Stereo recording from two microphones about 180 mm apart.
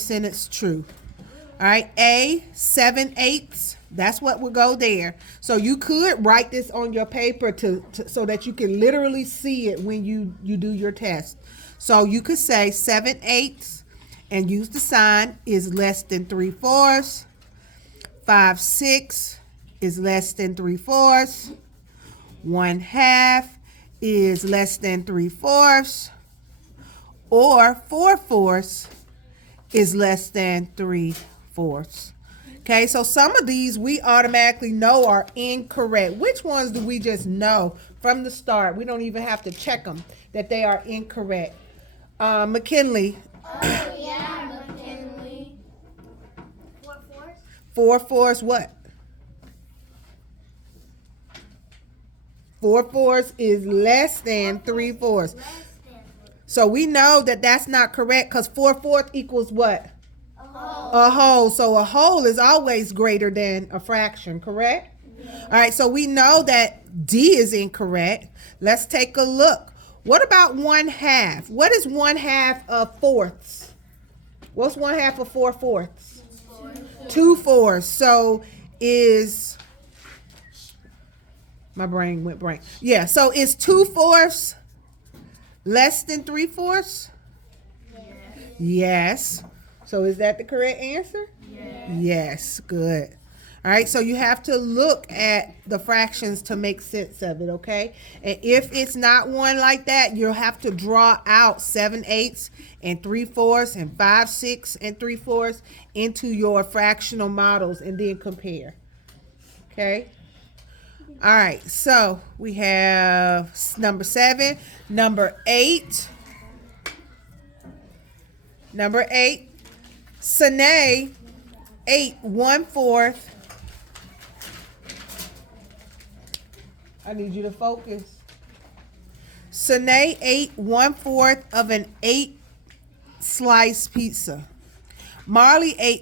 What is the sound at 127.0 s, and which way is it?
A woman's voice, 45° right (ahead or behind).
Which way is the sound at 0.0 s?
50° right (ahead or behind).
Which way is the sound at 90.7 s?
45° right (ahead or behind).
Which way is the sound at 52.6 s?
50° right (ahead or behind).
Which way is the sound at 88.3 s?
50° right (ahead or behind).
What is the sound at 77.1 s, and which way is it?
A woman's voice, 45° right (ahead or behind).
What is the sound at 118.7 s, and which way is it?
A woman's voice, 50° right (ahead or behind).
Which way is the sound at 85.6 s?
50° right (ahead or behind).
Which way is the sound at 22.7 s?
55° right (ahead or behind).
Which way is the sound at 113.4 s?
50° right (ahead or behind).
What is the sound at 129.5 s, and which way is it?
A woman's voice, 45° right (ahead or behind).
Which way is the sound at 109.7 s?
45° right (ahead or behind).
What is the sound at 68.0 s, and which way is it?
A woman's voice, 50° right (ahead or behind).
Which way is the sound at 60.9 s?
45° right (ahead or behind).